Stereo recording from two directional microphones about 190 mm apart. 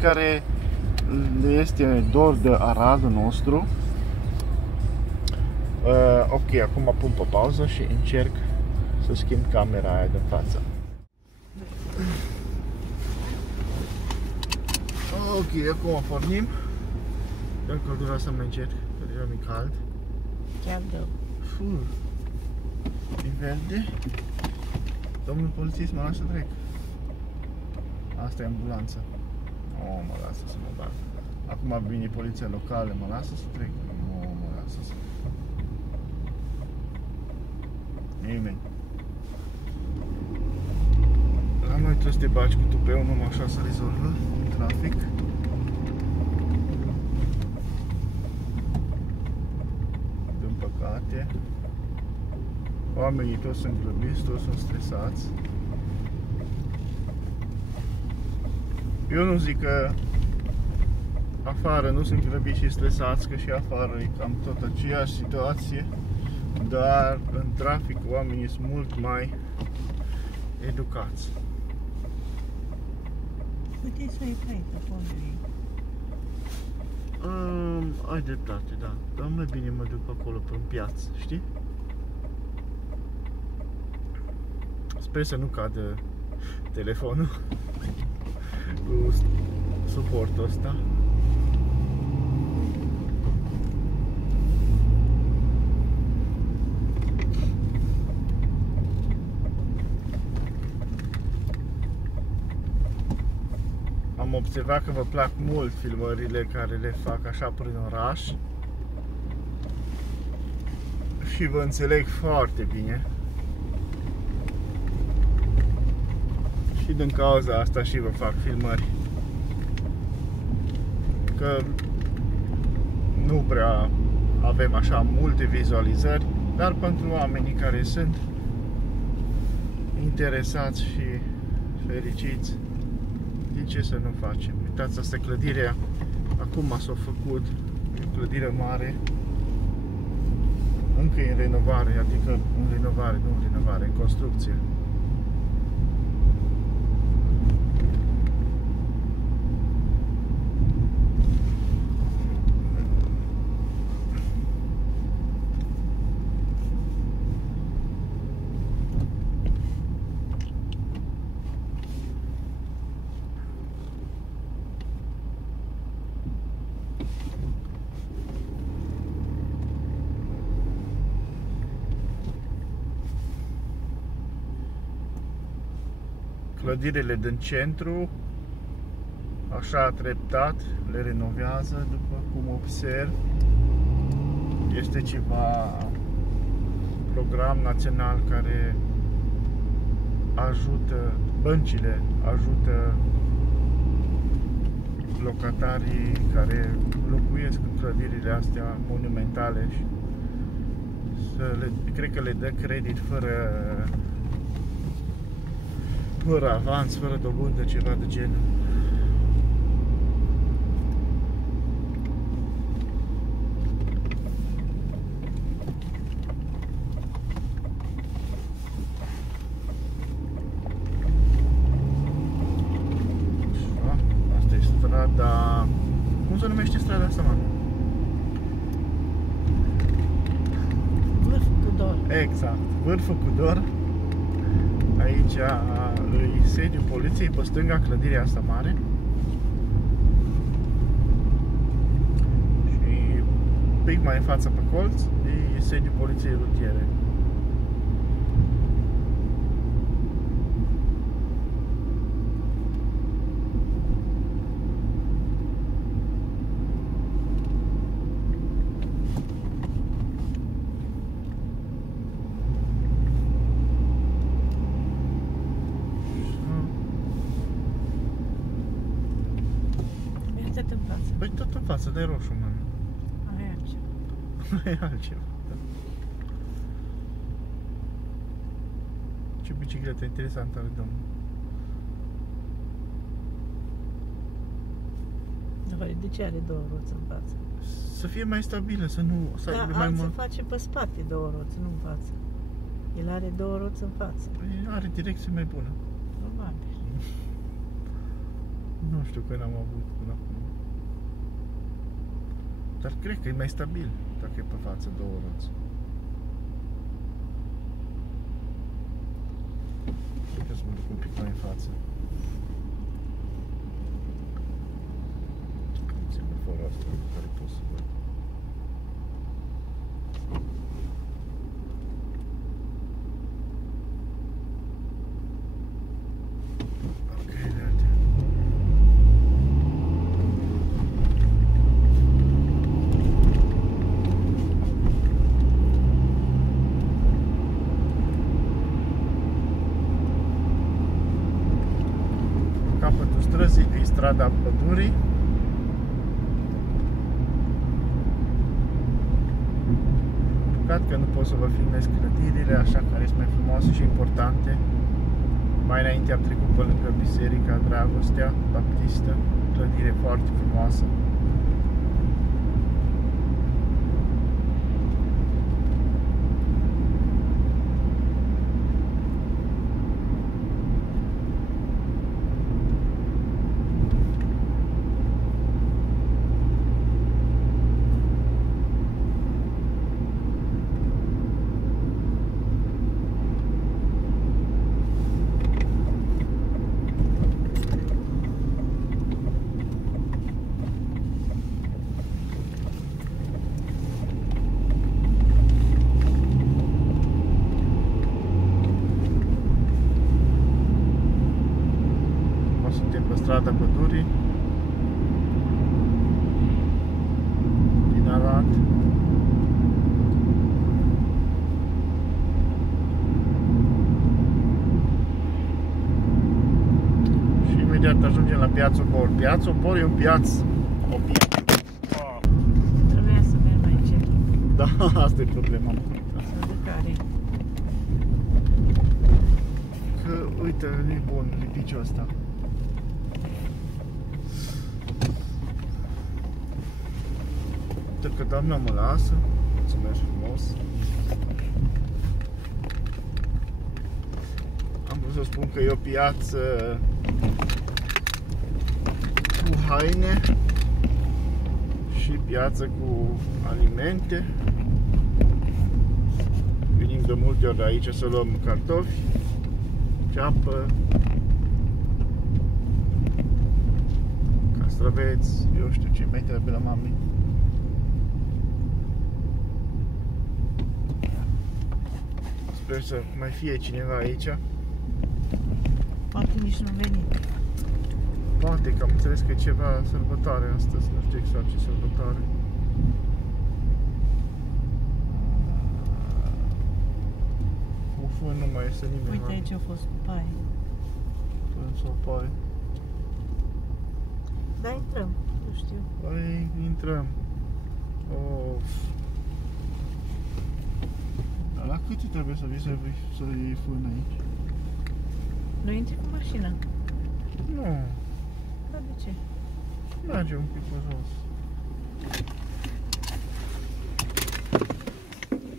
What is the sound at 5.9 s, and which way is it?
Speech, 20° right (ahead or behind).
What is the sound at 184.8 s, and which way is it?
Speech, 10° right (ahead or behind).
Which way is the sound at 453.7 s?
15° right (ahead or behind).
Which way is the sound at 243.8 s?
10° right (ahead or behind).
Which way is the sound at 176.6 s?
10° right (ahead or behind).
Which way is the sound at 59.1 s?
15° right (ahead or behind).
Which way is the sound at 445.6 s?
20° right (ahead or behind).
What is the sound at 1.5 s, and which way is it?
Speech, 25° right (ahead or behind).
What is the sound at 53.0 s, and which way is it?
Speech, 15° right (ahead or behind).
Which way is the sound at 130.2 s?
Centre (ahead or behind).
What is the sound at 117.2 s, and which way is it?
Speech, 10° right (ahead or behind).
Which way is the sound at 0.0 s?
20° right (ahead or behind).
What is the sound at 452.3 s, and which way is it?
Speech, 15° right (ahead or behind).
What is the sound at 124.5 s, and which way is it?
Speech, 5° right (ahead or behind).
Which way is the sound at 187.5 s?
15° right (ahead or behind).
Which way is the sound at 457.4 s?
20° right (ahead or behind).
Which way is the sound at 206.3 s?
10° right (ahead or behind).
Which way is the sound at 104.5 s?
10° right (ahead or behind).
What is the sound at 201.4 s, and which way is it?
Speech, 10° right (ahead or behind).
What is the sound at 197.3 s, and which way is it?
Speech, 10° right (ahead or behind).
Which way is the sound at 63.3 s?
15° right (ahead or behind).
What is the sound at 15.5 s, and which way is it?
Speech, 15° right (ahead or behind).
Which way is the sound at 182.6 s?
10° right (ahead or behind).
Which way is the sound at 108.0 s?
10° right (ahead or behind).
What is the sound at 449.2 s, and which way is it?
Vehicle, 15° right (ahead or behind).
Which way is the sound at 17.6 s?
10° right (ahead or behind).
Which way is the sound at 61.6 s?
10° right (ahead or behind).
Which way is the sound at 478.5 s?
15° right (ahead or behind).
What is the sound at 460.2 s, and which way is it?
Speech, 15° right (ahead or behind).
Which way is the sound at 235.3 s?
10° right (ahead or behind).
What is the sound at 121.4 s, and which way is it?
Speech, 10° right (ahead or behind).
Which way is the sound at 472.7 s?
15° right (ahead or behind).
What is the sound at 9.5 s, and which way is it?
Speech, 15° right (ahead or behind).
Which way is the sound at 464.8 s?
15° right (ahead or behind).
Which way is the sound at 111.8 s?
15° right (ahead or behind).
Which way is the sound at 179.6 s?
10° right (ahead or behind).